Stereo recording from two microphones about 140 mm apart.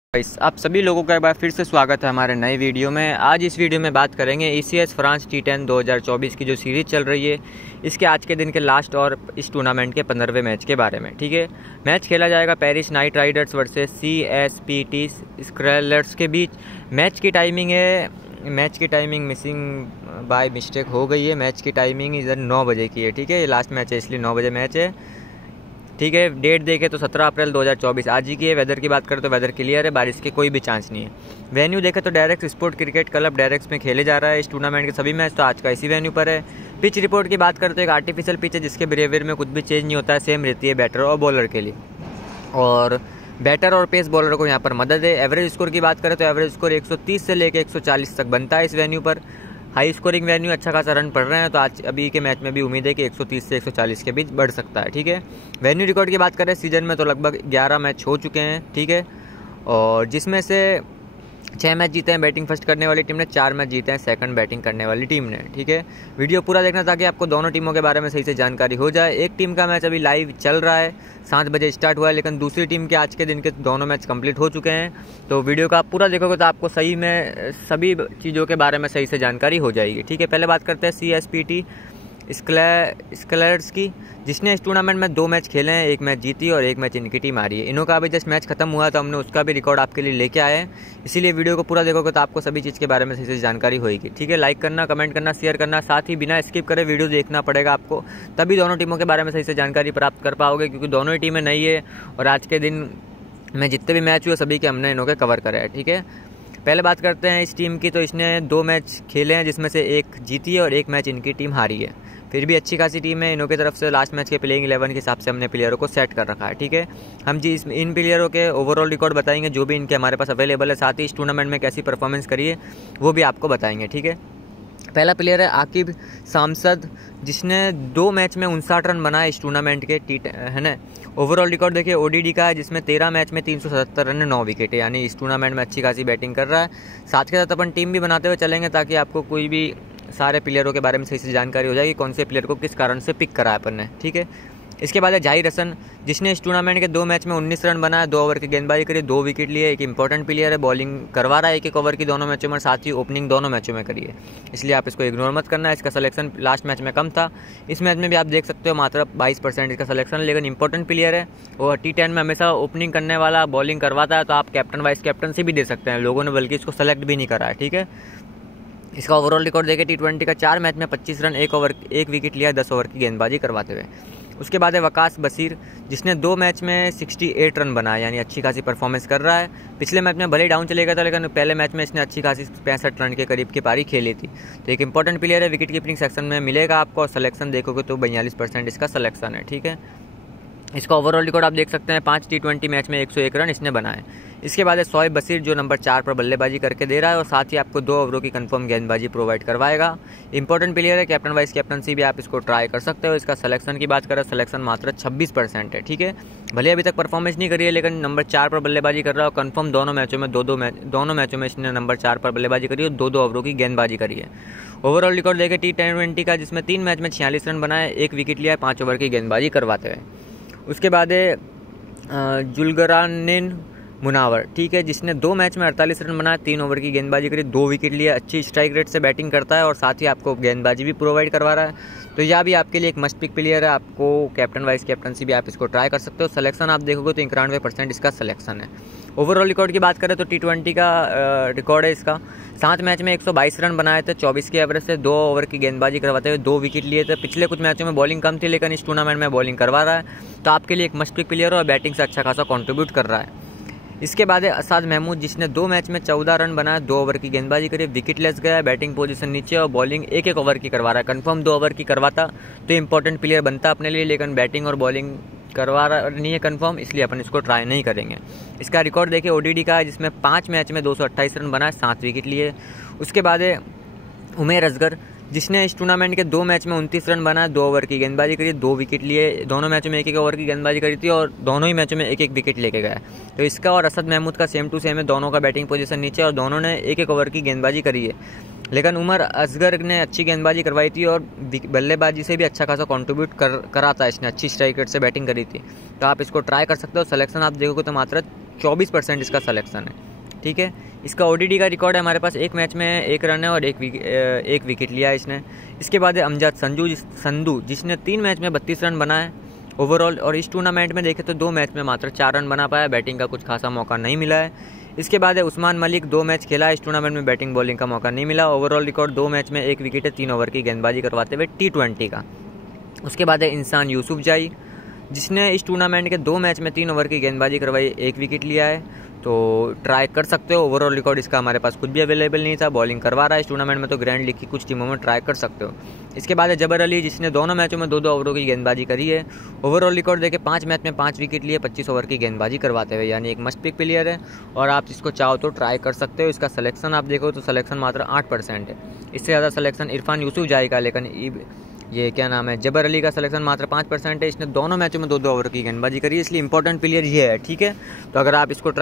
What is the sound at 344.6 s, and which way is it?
Speech, 10° left (ahead or behind).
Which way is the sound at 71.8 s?
25° left (ahead or behind).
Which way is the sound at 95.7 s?
15° left (ahead or behind).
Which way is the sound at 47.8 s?
20° left (ahead or behind).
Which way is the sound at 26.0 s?
15° left (ahead or behind).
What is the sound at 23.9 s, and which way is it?
Speech, 15° left (ahead or behind).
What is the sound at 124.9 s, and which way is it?
Speech, 30° left (ahead or behind).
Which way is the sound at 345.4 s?
30° left (ahead or behind).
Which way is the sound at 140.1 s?
25° left (ahead or behind).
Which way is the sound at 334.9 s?
20° left (ahead or behind).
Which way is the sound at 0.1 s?
10° left (ahead or behind).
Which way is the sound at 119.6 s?
20° left (ahead or behind).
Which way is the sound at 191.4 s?
10° left (ahead or behind).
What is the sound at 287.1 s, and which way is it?
Speech, 15° left (ahead or behind).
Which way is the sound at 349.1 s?
10° left (ahead or behind).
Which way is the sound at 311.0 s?
15° left (ahead or behind).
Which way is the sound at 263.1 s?
20° left (ahead or behind).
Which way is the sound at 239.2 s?
15° left (ahead or behind).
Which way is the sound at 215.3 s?
15° left (ahead or behind).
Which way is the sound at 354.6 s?
20° left (ahead or behind).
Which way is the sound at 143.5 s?
25° left (ahead or behind).